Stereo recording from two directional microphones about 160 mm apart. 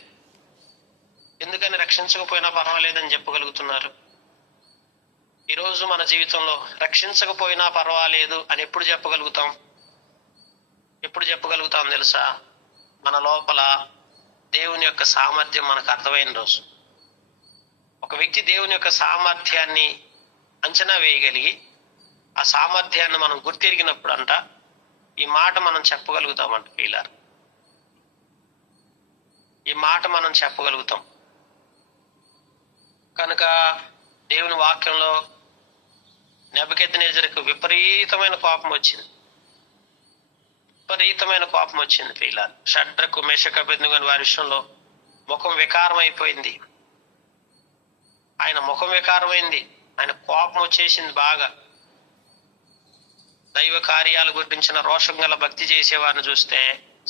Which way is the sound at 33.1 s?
60° left (ahead or behind).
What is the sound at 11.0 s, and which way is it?
A man's voice, 55° left (ahead or behind).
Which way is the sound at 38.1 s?
55° left (ahead or behind).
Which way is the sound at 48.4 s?
55° left (ahead or behind).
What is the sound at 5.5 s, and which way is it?
A man's voice, 50° left (ahead or behind).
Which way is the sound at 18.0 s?
55° left (ahead or behind).